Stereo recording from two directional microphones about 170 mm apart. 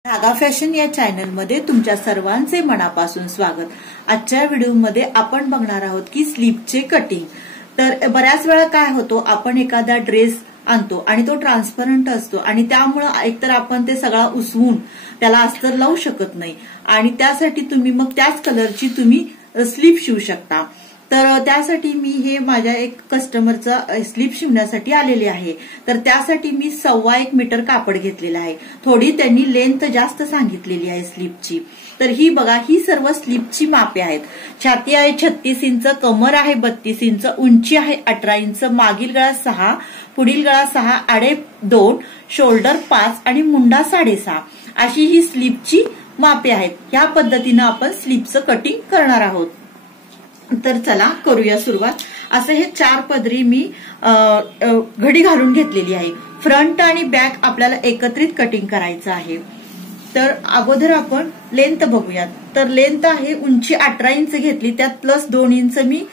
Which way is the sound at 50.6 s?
70° left (ahead or behind).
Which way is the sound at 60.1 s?
85° left.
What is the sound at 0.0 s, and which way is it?
Speech, 65° left (ahead or behind).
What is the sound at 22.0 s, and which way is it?
A woman's voice, 70° left (ahead or behind).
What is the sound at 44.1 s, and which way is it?
A woman's voice, 75° left (ahead or behind).